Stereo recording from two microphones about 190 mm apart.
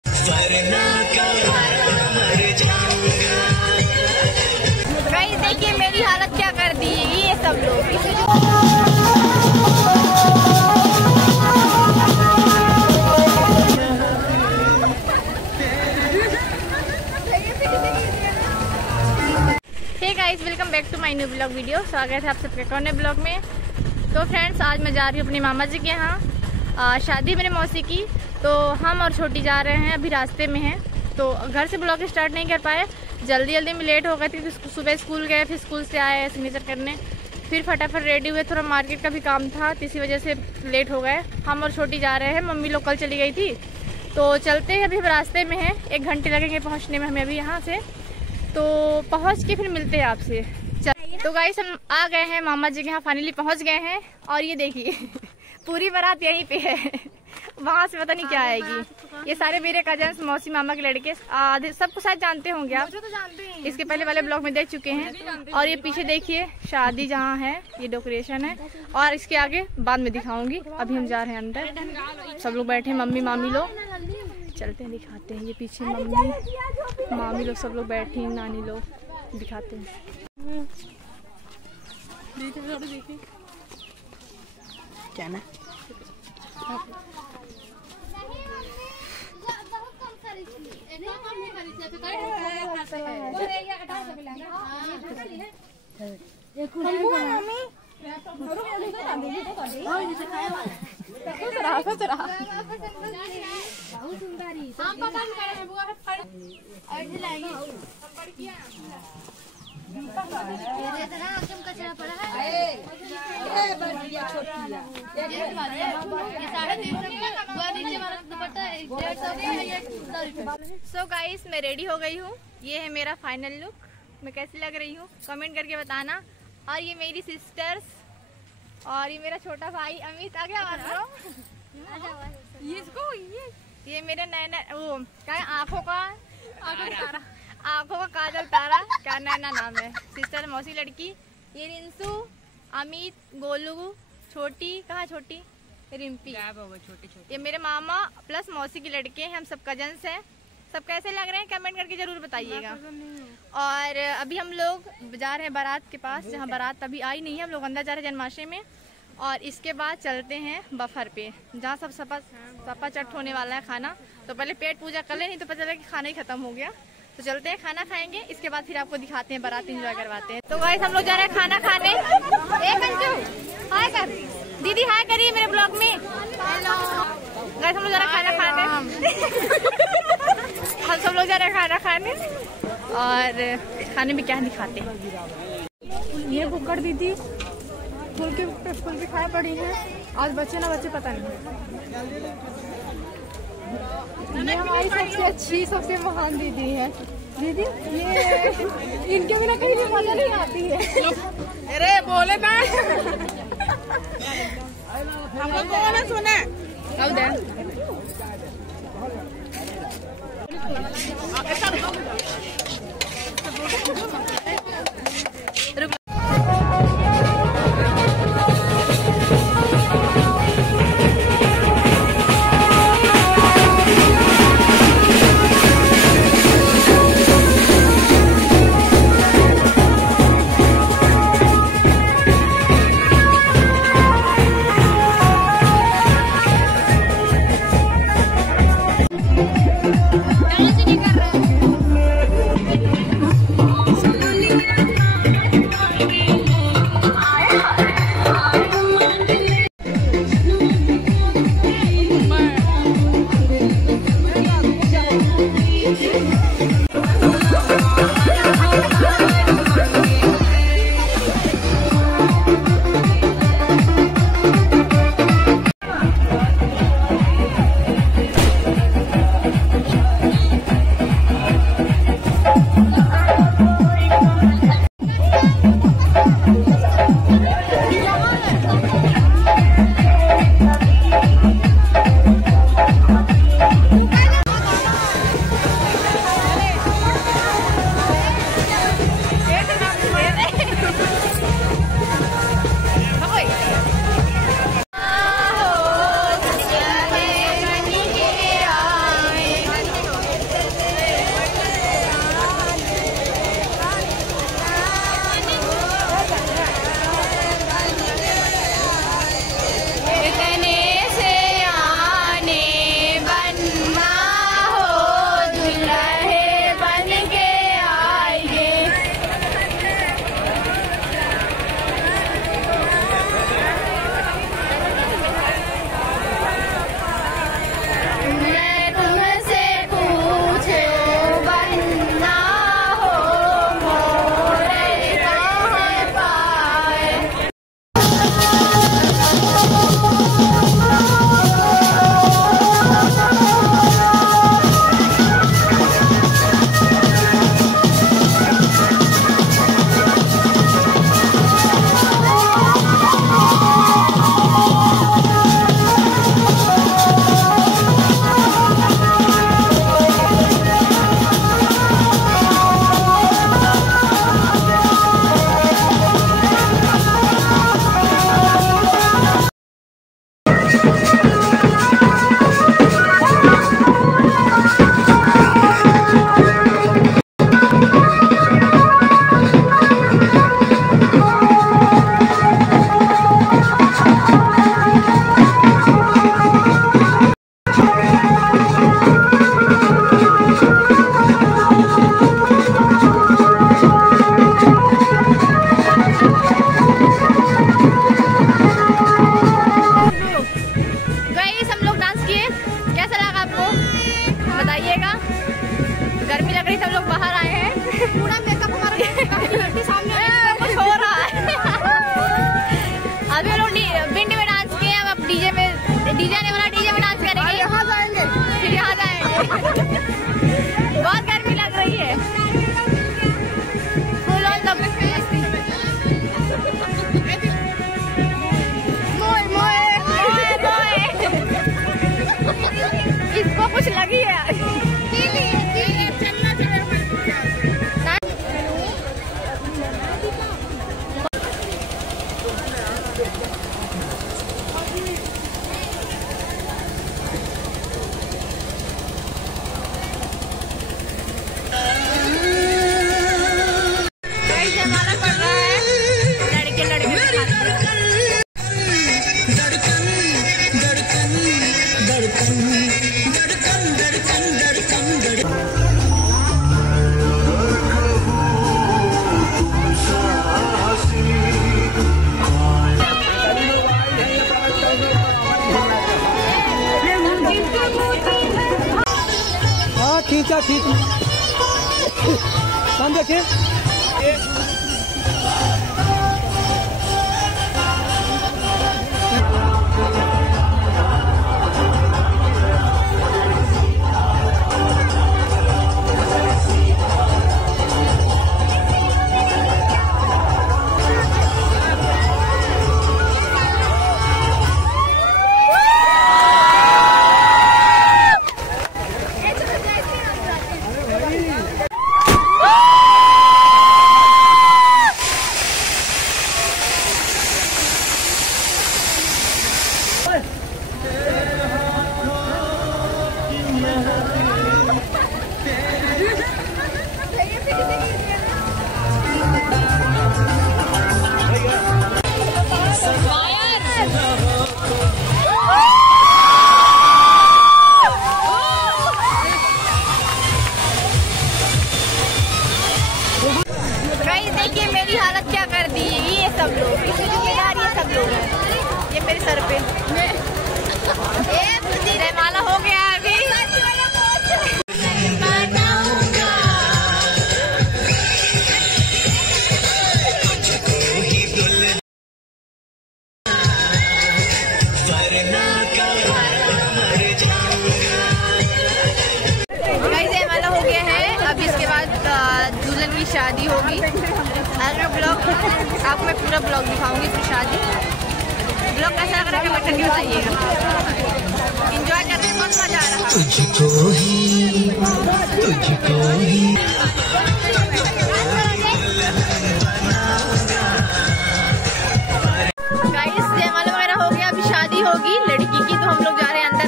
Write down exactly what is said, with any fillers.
Guys देखिए मेरी हालत क्या कर दी ये सब लोग। Hey guys welcome back to my new blog video. स्वागत है आप सबके कौन ब्लॉग में। तो फ्रेंड्स आज मैं जा रही हूँ अपने मामा जी के यहाँ, शादी मेरे मौसी की। तो हम और छोटी जा रहे हैं, अभी रास्ते में हैं। तो घर से ब्लॉग स्टार्ट नहीं कर पाए, जल्दी जल्दी में लेट हो गए थे। फिर सुबह स्कूल गए, फिर स्कूल से आए सिग्नेचर करने, फिर फटाफट रेडी हुए। थोड़ा मार्केट का भी काम था तो इसी वजह से लेट हो गए। हम और छोटी जा रहे हैं, मम्मी लोग कल चली गई थी। तो चलते हैं, अभी हम रास्ते में हैं, एक घंटे लगेंगे पहुँचने में हमें अभी यहाँ से। तो पहुँच के फिर मिलते हैं आपसे। तो गाइस हम आ गए हैं मामा जी के यहाँ, फाइनली पहुँच गए हैं। और ये देखिए पूरी बारात यहीं पे है, वहाँ से पता नहीं क्या आएगी। ये सारे मेरे कजन्स, मौसी मामा के लड़के, आधे सबको शायद जानते होंगे आप, तो जानते हैं। इसके पहले वाले ब्लॉग में देख चुके हैं। और ये पीछे देखिए शादी जहाँ है, ये डेकोरेशन है। और इसके आगे बाद में दिखाऊंगी, अभी हम जा रहे हैं अंदर। सब लोग बैठे हैं, मम्मी मामी लोग। चलते हैं दिखाते हैं। ये पीछे मम्मी मामी लोग सब लोग बैठे हैं, नानी लोग, दिखाते हैं। क्या ना सो गाइस मैं रेडी हो गई हूँ। ये है मेरा फाइनल लुक। मैं कैसी लग रही हूँ कमेंट करके बताना। और ये मेरी सिस्टर्स, और ये मेरा छोटा भाई अमित। आगे आवाज दो। ये इसको ये ये मेरे नैना, वो क्या है, आँखों का आँखों का काजल तारा, क्या नैना नाम है, सिस्टर मौसी लड़की। ये रिंसू, अमित, गोलू, छोटी, कहाँ छोटी, रिम्पी, छोटे छोटे। ये मेरे मामा प्लस मौसी के लड़के हैं, हम सब कजन्स हैं। सब कैसे लग रहे हैं कमेंट करके जरूर बताइएगा। और अभी हम लोग जा रहे हैं बारात के पास, जहाँ बारात अभी आई नहीं है। हम लोग अंदर जा रहे हैं जन्माष्टमी में। और इसके बाद चलते हैं बफर पे, जहाँ सब सपा सपा चट होने वाला है खाना। तो पहले पेट पूजा कर ले, नहीं तो पता चला कि खाना ही खत्म हो गया। तो चलते हैं, खाना खाएंगे, इसके बाद फिर आपको दिखाते हैं, बारात एंजॉय करवाते हैं। तो गाइस हम लोग जा रहे हैं खाना खाने। एक अंजू हाय कर, दीदी हाय करिए मेरे ब्लॉग में। हेलो गाइस हम लोग जा रहे हैं खाना खाने। हम सब लोग जा रहे हैं खाना खाने और खाने में क्या दिखाते हैं। ये कुकर दीदी फुल के फुल के खाए पड़ी है। आज बच्चे ना बच्चे पता नहीं। ये हमारी सबसे अच्छी सबसे महान दीदी है। दीदी ये इनके बिना कहीं भी मजा नहीं आती है। अरे बोले ना हम लोग को ना सुने। गर्मी लग रही, सब लोग बाहर आए हैं। पूरा मेकअप हमारा सामने कुछ हो रहा है। अभी लोग भिंडी में डांस किए, अब डीजे में डीजे आने वाला डीजे में डांस करेंगे। यहाँ जाएंगे फिर यहाँ जाएंगे। बहुत गर्मी लग रही है। फुल ऑन द मोए मोए मोए। इसको कुछ लगी है। खींचा खींच साम देखिए। देखिए मेरी हालत क्या कर दी है। ये सब लोग, इसकी जिम्मेदार ये सब लोग हैं। ये मेरे सर पे जयमाला हो गया अभी। जयमाला हो गया है, अभी इसके बाद दुल्हन की शादी होगी। अगला ब्लॉग आपको मैं पूरा ब्लॉग दिखाऊंगी इसकी शादी। ब्लॉग कैसा लग रहा है कमेंट करके बताइएगा। एंजॉय करने में बहुत मजा आ रहा है। तुझको ही तुझको ही गाइस जयमाला वगैरह हो गया, अभी शादी होगी लड़की की, तो हम लोग जा रहे हैं अंदर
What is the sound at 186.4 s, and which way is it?
Speech, 10° right (ahead or behind).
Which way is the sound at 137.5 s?
5° right (ahead or behind).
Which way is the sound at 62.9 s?
5° left (ahead or behind).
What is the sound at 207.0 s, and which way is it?
Speech, 60° left (ahead or behind).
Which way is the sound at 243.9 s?
50° right (ahead or behind).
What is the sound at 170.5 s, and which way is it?
A woman's voice, 5° right (ahead or behind).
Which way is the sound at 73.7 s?
15° left (ahead or behind).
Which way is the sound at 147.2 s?
5° right (ahead or behind).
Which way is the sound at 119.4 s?
5° right (ahead or behind).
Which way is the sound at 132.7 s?
Centre (ahead or behind).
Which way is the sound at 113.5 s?
30° left (ahead or behind).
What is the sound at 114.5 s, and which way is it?
A woman's voice, 5° left (ahead or behind).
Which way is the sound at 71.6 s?
25° left (ahead or behind).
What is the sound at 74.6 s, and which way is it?
A woman's voice, 5° right (ahead or behind).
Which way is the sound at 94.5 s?
40° left (ahead or behind).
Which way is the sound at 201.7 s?
Centre (ahead or behind).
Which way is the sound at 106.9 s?
5° left (ahead or behind).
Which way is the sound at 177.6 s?
5° right (ahead or behind).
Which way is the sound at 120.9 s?
Centre (ahead or behind).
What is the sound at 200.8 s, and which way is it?
Speech, 45° left (ahead or behind).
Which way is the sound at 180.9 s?
5° right (ahead or behind).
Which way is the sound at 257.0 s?
5° right (ahead or behind).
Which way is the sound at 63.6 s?
5° right (ahead or behind).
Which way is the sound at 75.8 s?
20° right (ahead or behind).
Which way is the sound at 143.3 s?
10° right (ahead or behind).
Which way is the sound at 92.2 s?
50° left (ahead or behind).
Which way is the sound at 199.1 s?
25° right (ahead or behind).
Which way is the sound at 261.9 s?
15° right (ahead or behind).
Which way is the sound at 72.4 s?
Centre (ahead or behind).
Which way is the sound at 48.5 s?
Centre (ahead or behind).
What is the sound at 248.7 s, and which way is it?
Music, 25° right (ahead or behind).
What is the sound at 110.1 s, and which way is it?
Speech, 5° left (ahead or behind).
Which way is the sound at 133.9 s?
10° right (ahead or behind).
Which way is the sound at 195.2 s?
20° right (ahead or behind).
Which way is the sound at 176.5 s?
10° left (ahead or behind).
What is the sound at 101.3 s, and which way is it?
Speech, 5° left (ahead or behind).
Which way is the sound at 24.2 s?
5° left (ahead or behind).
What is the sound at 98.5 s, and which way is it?
Speech, 35° left (ahead or behind).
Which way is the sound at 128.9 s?
10° right (ahead or behind).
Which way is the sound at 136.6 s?
20° left (ahead or behind).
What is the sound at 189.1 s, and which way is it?
Speech, 20° right (ahead or behind).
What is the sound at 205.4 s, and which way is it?
Speech, 5° right (ahead or behind).